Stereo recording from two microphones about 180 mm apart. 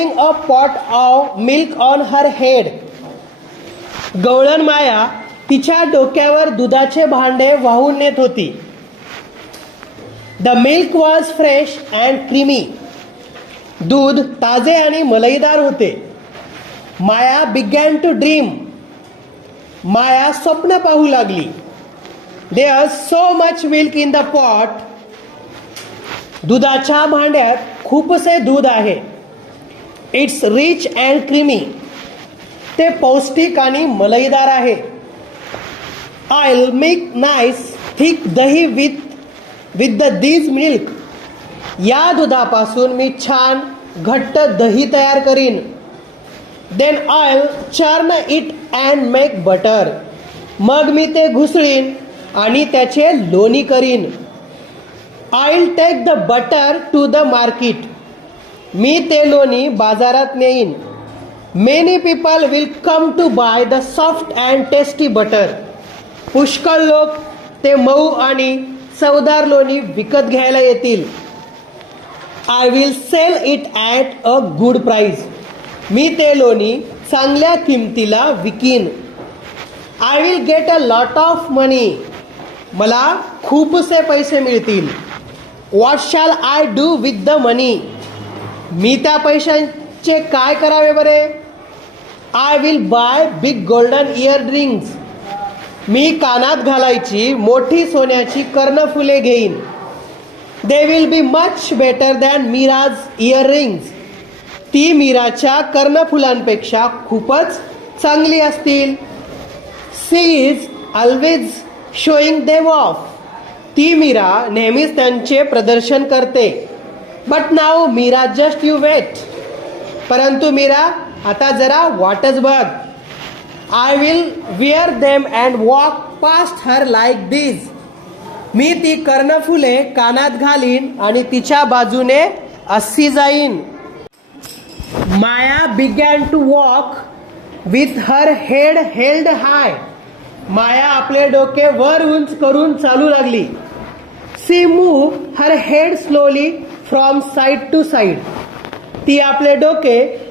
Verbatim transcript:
a pot of milk on her head. गवळण माया तिच्या डोक्यावर दुधाचे भांडे वाहून नेत होती. The milk was fresh and creamy. दूध ताजे आणि मलईदार होते. माया began to dream. माया स्वप्न पाहू लागली. There's so much milk in the pot. दुधाच्या भांड्यात खूपसे दूध आहे. It's rich and creamy. ते पौष्टिक आणि मलईदार आहे. I'll make nice thick dahi with with the this milk. या दुधापासून मी छान घट्ट दही तयार करीन. Then I'll churn it and make butter. मग मी ते घुसळीन आणि त्याचे लोणी करीन. I'll take the butter to the market. मी ते लोणी बाजारात नेईन. Many people will come to buy the soft and tasty butter. पुष्कळ लोक ते मऊ आणि चवदार लोणी विकत घ्यायला येतील. I will sell it at a good price. मी ते लोणी चांगल्या किमतीला विकीन. I will get a lot of money. मला खूपसे पैसे मिळतील. What shall I do with the money? मी त्या पैशांचे काय करावे बरे? I will buy big golden earrings. मी कानात घालायची मोठी सोन्याची कर्णफुले घेईन. They will be much better than Mira's earrings. ती मीराच्या कर्णफुलांपेक्षा खूपच चांगली असतील. She is always showing them off. ती मीरा नेहमीच त्यांचे प्रदर्शन करते. But now Mira just you wait. परंतु मीरा आता जरा वाटच बघ. I will wear them and walk past her like this. मी ती कर्णफुले कानात घालीन आणि तिच्या बाजूने अशी जाईन. माया began to walk with her head held high. माया आपले डोके वर उंच करून चालू लागली. She moved her head slowly from side to side. ती आपले डोके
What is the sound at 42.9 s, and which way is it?
A woman's voice, 30° left (ahead or behind).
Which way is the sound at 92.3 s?
35° left (ahead or behind).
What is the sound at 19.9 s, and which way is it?
Speech, 40° left (ahead or behind).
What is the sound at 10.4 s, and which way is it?
Speech, 40° left (ahead or behind).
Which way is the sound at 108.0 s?
35° left (ahead or behind).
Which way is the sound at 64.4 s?
30° left (ahead or behind).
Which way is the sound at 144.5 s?
45° right (ahead or behind).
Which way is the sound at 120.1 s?
35° left (ahead or behind).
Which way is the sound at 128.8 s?
80° left.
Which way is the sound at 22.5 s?
45° left (ahead or behind).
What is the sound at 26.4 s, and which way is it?
Speech, 30° left (ahead or behind).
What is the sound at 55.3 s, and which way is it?
A woman's voice, 40° left (ahead or behind).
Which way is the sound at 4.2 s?
30° left (ahead or behind).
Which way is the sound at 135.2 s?
90° right.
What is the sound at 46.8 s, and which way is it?
A woman's voice, 35° left (ahead or behind).